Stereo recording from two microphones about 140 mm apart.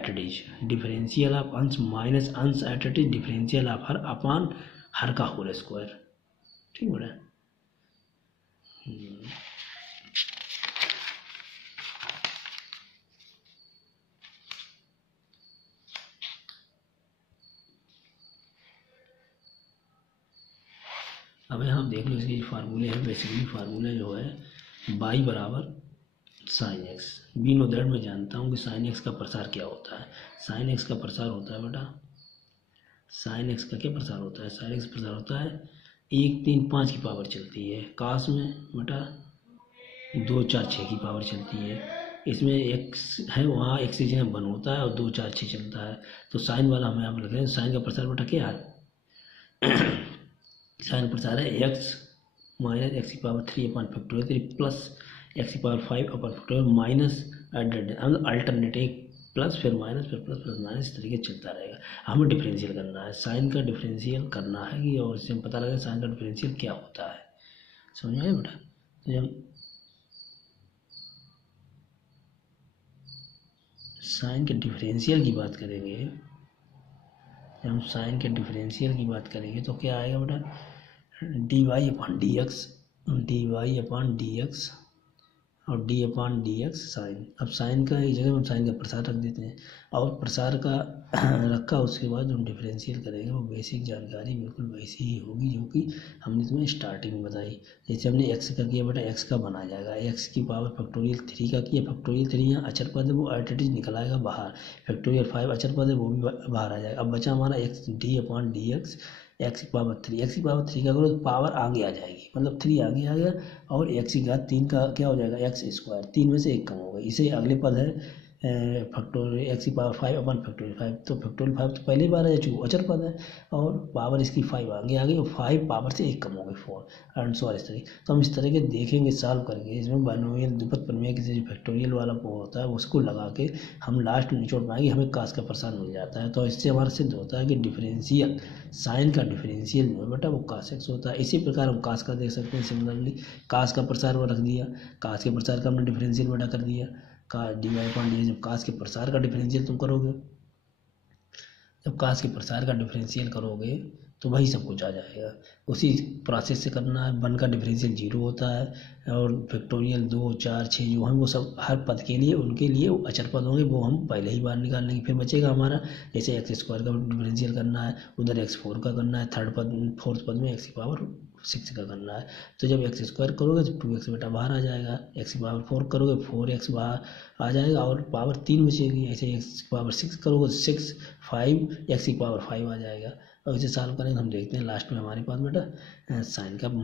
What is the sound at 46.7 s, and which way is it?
Speech, 10° left (ahead or behind).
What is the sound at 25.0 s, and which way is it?
Speech, 15° left (ahead or behind).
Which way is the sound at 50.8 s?
10° left (ahead or behind).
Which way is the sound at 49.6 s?
15° left (ahead or behind).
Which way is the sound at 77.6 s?
20° left (ahead or behind).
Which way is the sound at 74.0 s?
25° left (ahead or behind).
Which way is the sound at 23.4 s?
15° left (ahead or behind).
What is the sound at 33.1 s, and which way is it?
Speech, 15° left (ahead or behind).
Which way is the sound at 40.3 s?
10° left (ahead or behind).